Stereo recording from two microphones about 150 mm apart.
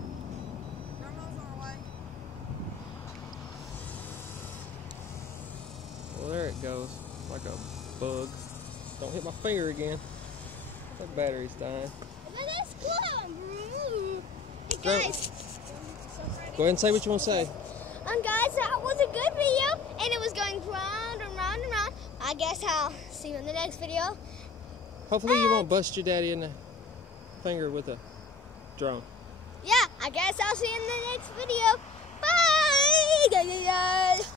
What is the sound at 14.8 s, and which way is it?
A child's voice, 50° right (ahead or behind).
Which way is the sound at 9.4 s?
15° right (ahead or behind).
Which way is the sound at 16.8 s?
10° right (ahead or behind).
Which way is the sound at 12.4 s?
35° right (ahead or behind).